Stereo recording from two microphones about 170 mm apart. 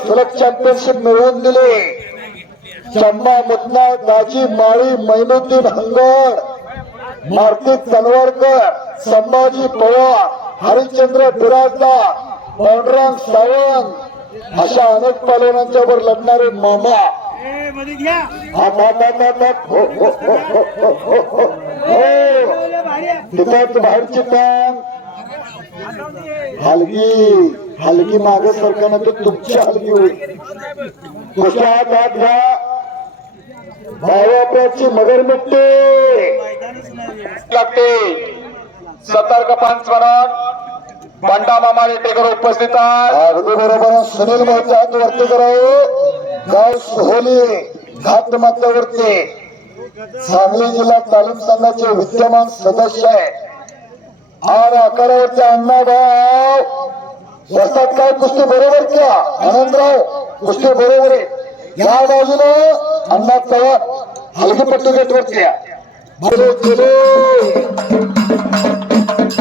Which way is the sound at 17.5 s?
50° right (ahead or behind).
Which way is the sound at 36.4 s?
45° right (ahead or behind).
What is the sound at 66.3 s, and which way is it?
A man's voice, 25° left (ahead or behind).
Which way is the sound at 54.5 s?
20° left (ahead or behind).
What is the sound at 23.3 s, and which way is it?
A man's voice, 55° left (ahead or behind).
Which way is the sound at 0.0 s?
25° left (ahead or behind).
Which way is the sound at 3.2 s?
25° left (ahead or behind).